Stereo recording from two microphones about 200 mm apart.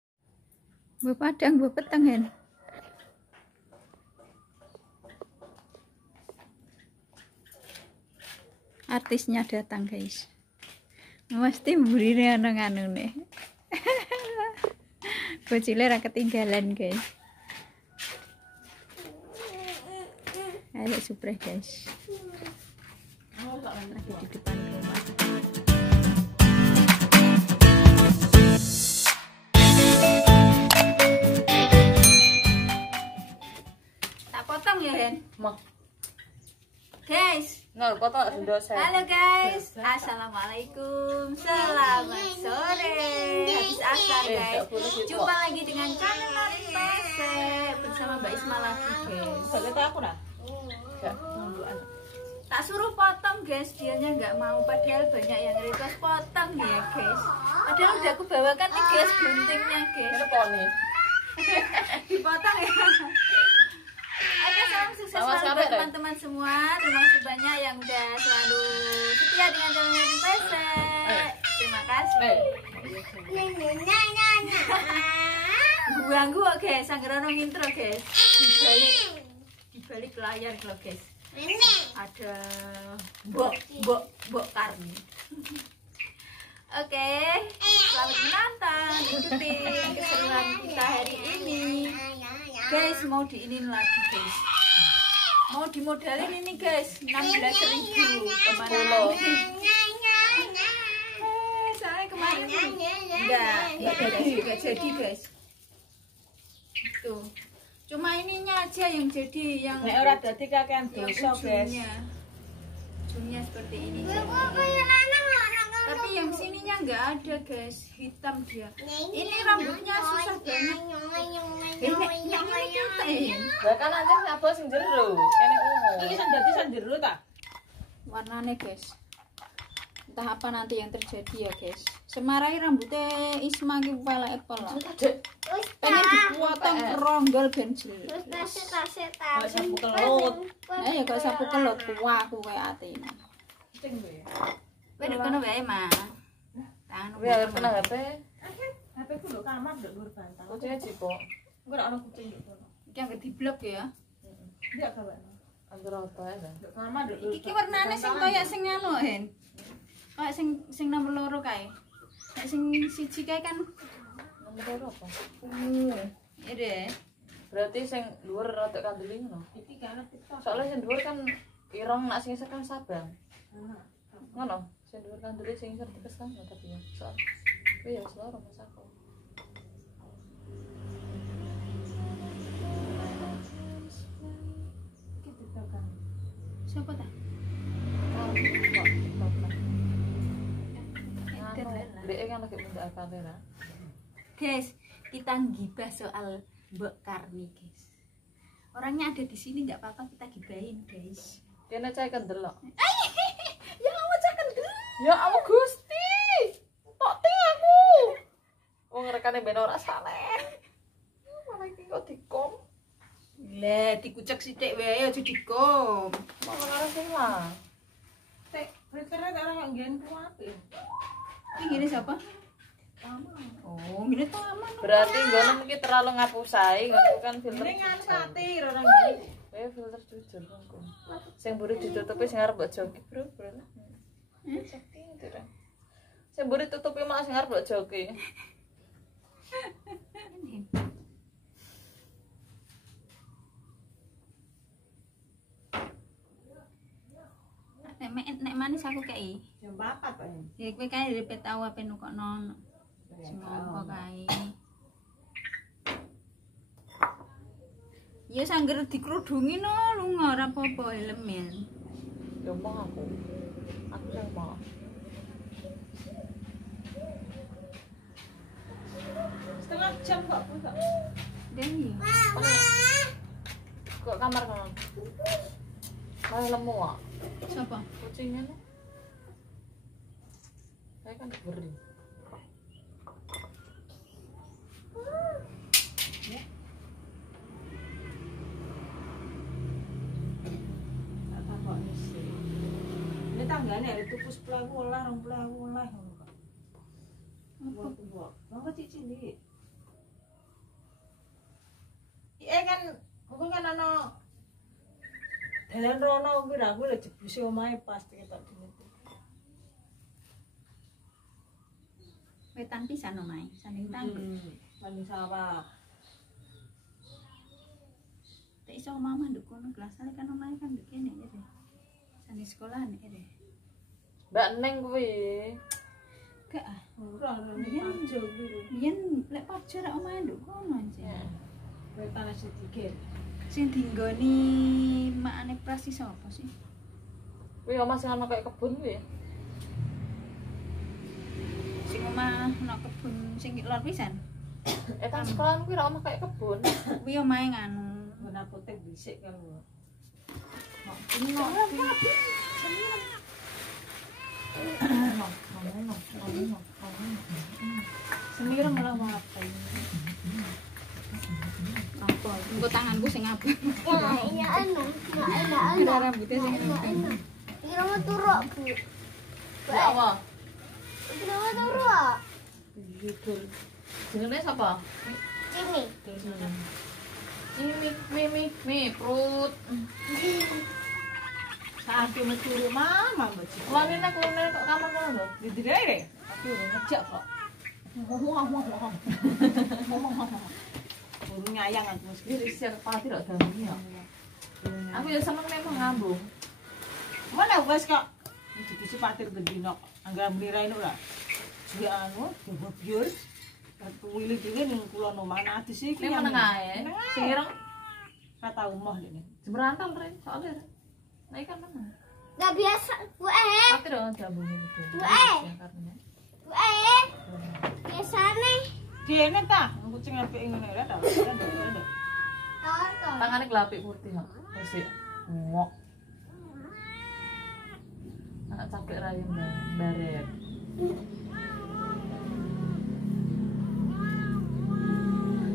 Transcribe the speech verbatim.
Berpadang berpetang kan. Artisnya datang guys. Mesti burine ana nganune. Bojone ra ketinggalan guys. Ayo surprise guys. Lagi di depan rumah. Tak potong ya Hen? Mau. Guys, nggak potong dosa. Halo guys, assalamualaikum, selamat sore. Habis asar guys. Jumpa lagi dengan channel Norin Pesek bersama Mbak Isma lagi guys. Boleh aku nah? Tak suruh potong guys, dianya nggak mau, padahal banyak yang request potong ya guys. Padahal udah aku bawakan nih guys guntingnya guys. Dipotong ya. Oke, salam sukses selalu buat teman-teman semua. Terima kasih banyak yang udah selalu setia dengan channel Norin Pesek. Terima kasih. Ganggu guys, anggaran intro guys. Dibalik dibalik layar loh guys. Ada Mbok Mbok Mbok Karni. Oke, selamat menonton, ikuti keseruan kita hari ini. Guys, mau diinin lagi guys. Mau dimodalin ini guys, enam belas ribu kemana? Eh, soalnya kemarin enggak, enggak jadi guys. Itu. Cuma ininya aja yang jadi, yang nek ora dadi kakean dosa guys. Ujungnya seperti ini. Tapi yang sininya enggak ada guys, hitam dia. Ini rambutnya susah banget. Ini yang kita ini. Lah kan aja sapa sing jero. Kene ungu. Iki sing dadi sing jero ta? Warnane guys. Entah apa nanti yang terjadi ya guys. Semarai rambutnya Isma ki pelek pelek. Pengen dipotong ronggol ben jelas. Kok sapu kelut. Eh ya kok sapu kelut kuah aku kayak atine. Sing kowe. Wis kono wae, Ma. Tangan wae kena H P. H P ku lho kamar nduk dhuwur bantal. Kucing cipo. Engko ora ono kucing nduk kono. Iki anggere diblok ya. Heeh. Ndak gawakno. Anggere apa ya? Nduk kamar nduk. Iki warnane sing koyo sing anu, Hen. Kayak sing sing nomor loro kae. Nek sing siji kae kan nomor loro apa? Uh, iya deh. Berarti sing dhuwur rada kandeling ngono. Iki kan TikTok. Soalnya sing dhuwur kan ireng, nak sing kan sabang. Heeh. Ngono. Sing dhuwur kandeling sing isor dikesan tapi ya. Soal kuwi ya seloro Mas aku. Iki TikTok kan. Siapa ta? Oh, TikTok. Dek kan lagi minta kamera. Guys, kita ngibah soal Mbok Karni guys. Orangnya ada di sini, nggak apa-apa kita gibahin guys. Kena cai kendelok. Ya Allah cai kendelok. Ya Allah Gusti. Tok ti aku. Wong rekane ben ora saleh. Malah iki kok dikom. Lah dikucek sithik wae aja dikom. Malah sing lah. Tek, rekere ora nggen kuwi. Ini siapa? Taman. Oh, ini taman. Berarti ngono mungkin terlalu ngapusai, ngono kan filter. Ini kan satir orang iki. Eh filter jujur kok. Sing mburi ditutupi sing arep mbok joki, Bro. Bro. Hmm. Saya beri tutupi malah sing arep lho joki. Nek nek manis aku kei. Ya bapak kok. Ya kowe kae ripet tahu apa nukokno. Semongko kae. Ya sangger dikrudungi no lunga ora apa-apa elemen. Ya mau aku. Aku sing mau. Setengah jam kok buka. Deni. Kok kamar kamu? Kayak lemu ah. Siapa? Kucingnya nih. Saya kan beri. Ya. Tak tahu ini sih. Ini tangganya ada tukus pelaku lah, orang pelaku lah. Buat buat. Mau kecil nih. Eh kan, aku kan anak. Dalan rono kuwi ra kuwi lho jebuse omahe pasti ketok dite. Wetan pisan omahe, sanding tangguh. Hmm, sanding sawah. Tak iso mama nduk kono kelasane kan omahe kan nduk kene ya. Sanding sekolahan ya deh. Mbak Neng kuwi. Gak ah, ora ora njo kuwi. Yen lek pacar omahe nduk kono aja. Wetan sedikit. Sing dinggoni makane Prasi sapa sih? Kuwi omah sing ana kaya kebun kuwi. Sing omah ana kebun sing lor pisan. Eta sekolahan kuwi ra omah kaya kebun. Kuwi omahe nganu, nggon apotek dhisik kan. Mak ini no. Semireng malah mau apa ini? Apa? Engko tanganku sing apa? Ya, iya anu, ya enak enak. Rambutnya sing enak. Iki rambut turuk, Bu. Ya apa? Iki rambut turuk. Judul. Jenenge sapa? Mimi. Mimi, Mimi, Mimi, perut. Saat cuma turu mama baca. Wani nek kulone kok kamar kono lho. Didire. Aku ngejak kok. Wah, wah, wah. Burung nyayang aku mesti risir pati lho damune ya. Aku ya seneng memang ngambung. Mana wes kok. Dibisi patir bendino. Angga mlirain ora. Juga anu, dibobyur. Kuwili dhewe ning kulon omah ati sih iki. Ning menengae. Sing ireng kata umah dene. Jemrantal Ren, soalnya. Naik kan mana? Enggak biasa, Bu eh. Tapi dong jambungnya gitu. Bu eh. Bu eh. Biasane. Dene ta, kucing apik ngene ora ta. Tangane glapik putih kok. Bersih. Ngok. Anak capek rayu baret.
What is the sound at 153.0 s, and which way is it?
A woman's voice, 5° right (ahead or behind).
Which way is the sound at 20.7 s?
5° left (ahead or behind).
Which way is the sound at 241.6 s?
15° left (ahead or behind).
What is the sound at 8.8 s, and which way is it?
A woman's voice, centre (ahead or behind).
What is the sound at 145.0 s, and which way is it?
Speech, 5° right (ahead or behind).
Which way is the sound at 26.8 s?
Centre (ahead or behind).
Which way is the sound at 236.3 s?
5° left (ahead or behind).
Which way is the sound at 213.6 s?
5° left (ahead or behind).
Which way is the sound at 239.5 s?
5° right (ahead or behind).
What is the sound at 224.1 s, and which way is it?
A woman's voice, 5° left (ahead or behind).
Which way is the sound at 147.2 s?
10° left (ahead or behind).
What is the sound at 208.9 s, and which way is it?
Speech, 5° left (ahead or behind).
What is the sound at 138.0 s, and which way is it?
A woman's voice, centre (ahead or behind).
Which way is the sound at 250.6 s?
Centre (ahead or behind).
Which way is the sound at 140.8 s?
20° right (ahead or behind).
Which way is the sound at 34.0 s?
5° right (ahead or behind).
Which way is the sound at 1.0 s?
5° left (ahead or behind).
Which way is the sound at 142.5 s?
20° right (ahead or behind).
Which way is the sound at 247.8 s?
Centre (ahead or behind).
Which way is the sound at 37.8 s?
5° left (ahead or behind).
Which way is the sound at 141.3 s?
Centre (ahead or behind).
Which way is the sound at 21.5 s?
5° left (ahead or behind).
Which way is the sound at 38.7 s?
5° right (ahead or behind).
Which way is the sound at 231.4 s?
10° left (ahead or behind).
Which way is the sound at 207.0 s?
5° left (ahead or behind).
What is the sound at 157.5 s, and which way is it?
A woman's voice, centre (ahead or behind).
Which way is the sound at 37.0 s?
10° right (ahead or behind).